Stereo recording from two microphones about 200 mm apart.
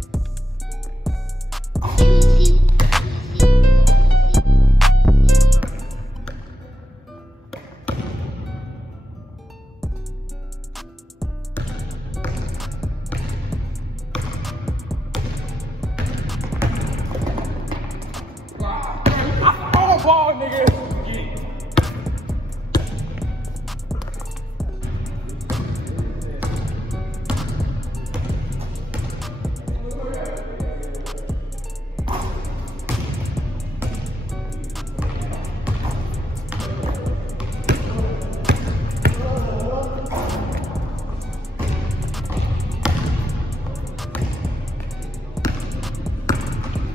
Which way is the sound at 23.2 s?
Centre (ahead or behind).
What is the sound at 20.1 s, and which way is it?
Music, 30° right (ahead or behind).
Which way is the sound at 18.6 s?
30° right (ahead or behind).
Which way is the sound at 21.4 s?
Centre (ahead or behind).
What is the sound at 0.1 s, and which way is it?
Music, centre (ahead or behind).